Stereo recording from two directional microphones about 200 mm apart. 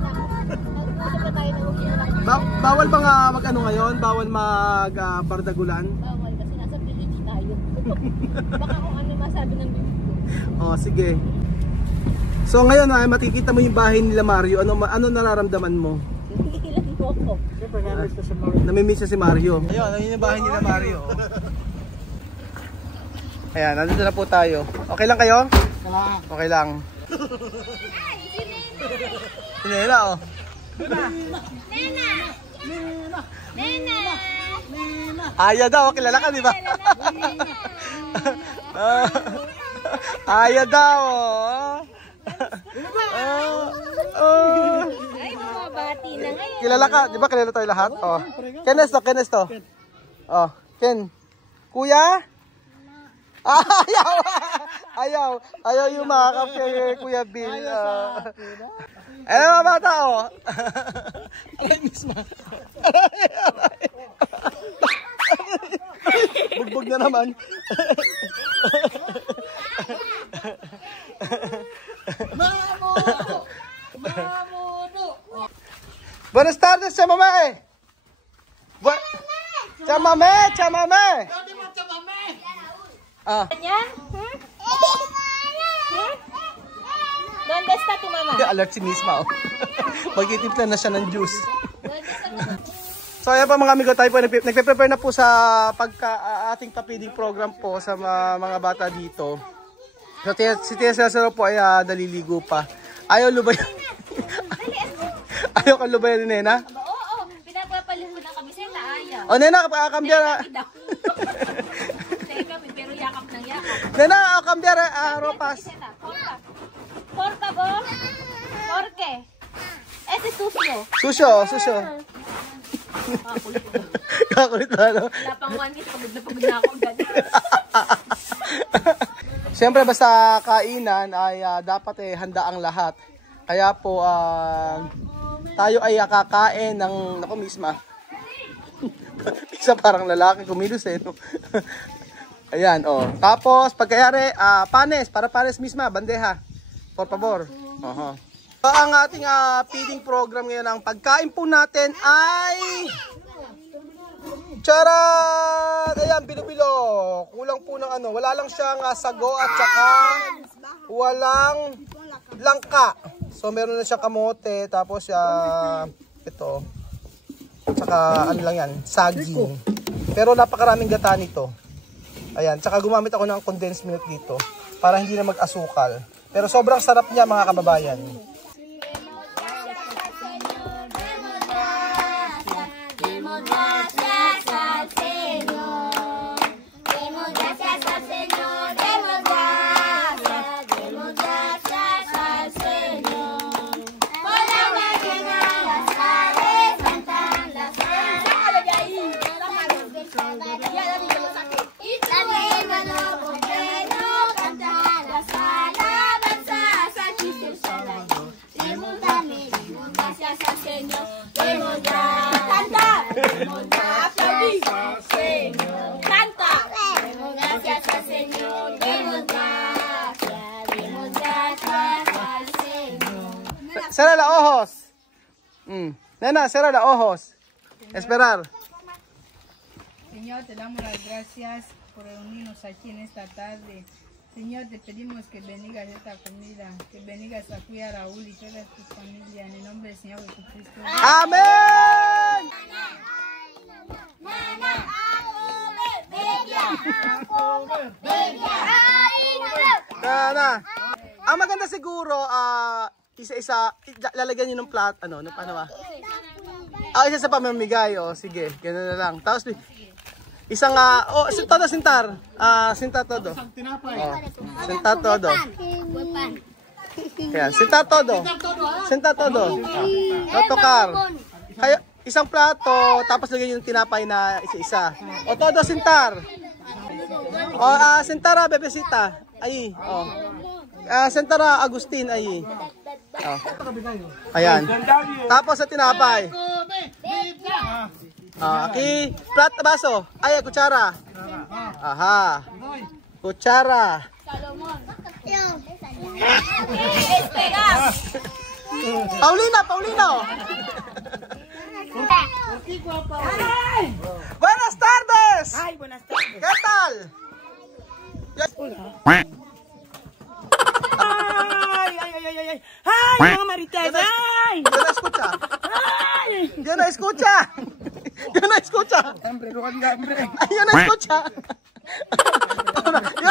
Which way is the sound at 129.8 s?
20° left (ahead or behind).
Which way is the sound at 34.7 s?
25° left (ahead or behind).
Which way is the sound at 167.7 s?
15° left (ahead or behind).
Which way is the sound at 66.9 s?
40° left (ahead or behind).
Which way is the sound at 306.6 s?
20° left (ahead or behind).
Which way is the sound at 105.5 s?
15° left (ahead or behind).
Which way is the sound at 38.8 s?
15° left (ahead or behind).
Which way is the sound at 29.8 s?
15° left (ahead or behind).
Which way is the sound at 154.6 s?
20° left (ahead or behind).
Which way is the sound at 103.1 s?
20° left (ahead or behind).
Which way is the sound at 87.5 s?
5° left (ahead or behind).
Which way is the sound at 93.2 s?
15° left (ahead or behind).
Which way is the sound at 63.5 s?
50° left (ahead or behind).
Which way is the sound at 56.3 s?
15° left (ahead or behind).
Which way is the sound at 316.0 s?
25° left (ahead or behind).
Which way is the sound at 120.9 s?
25° left (ahead or behind).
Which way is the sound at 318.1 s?
20° left (ahead or behind).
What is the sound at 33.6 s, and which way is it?
Children playing, 60° left (ahead or behind).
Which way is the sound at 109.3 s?
20° left (ahead or behind).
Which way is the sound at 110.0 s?
5° left (ahead or behind).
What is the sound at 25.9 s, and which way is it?
Speech, 50° left (ahead or behind).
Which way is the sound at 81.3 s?
30° right (ahead or behind).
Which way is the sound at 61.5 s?
50° left (ahead or behind).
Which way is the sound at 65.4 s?
35° left (ahead or behind).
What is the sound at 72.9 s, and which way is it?
Chuckle, 25° left (ahead or behind).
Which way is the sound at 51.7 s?
15° left (ahead or behind).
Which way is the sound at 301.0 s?
20° left (ahead or behind).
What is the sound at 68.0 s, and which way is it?
Speech, 25° left (ahead or behind).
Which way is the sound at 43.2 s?
35° left (ahead or behind).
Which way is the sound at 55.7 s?
30° left (ahead or behind).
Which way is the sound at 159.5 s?
Centre (ahead or behind).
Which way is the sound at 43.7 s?
20° left (ahead or behind).